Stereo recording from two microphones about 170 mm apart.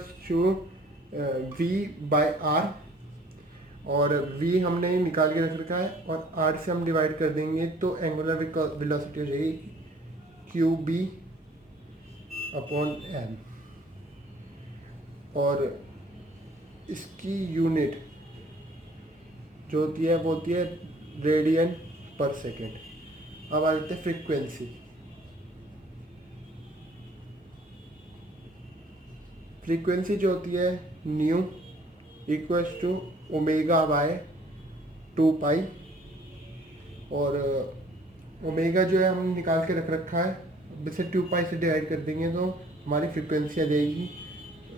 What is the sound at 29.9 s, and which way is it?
Speech, 50° right (ahead or behind).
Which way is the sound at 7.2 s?
50° right (ahead or behind).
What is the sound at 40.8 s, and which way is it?
Speech, 55° right (ahead or behind).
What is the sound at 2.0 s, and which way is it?
Speech, 60° right (ahead or behind).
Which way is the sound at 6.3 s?
45° right (ahead or behind).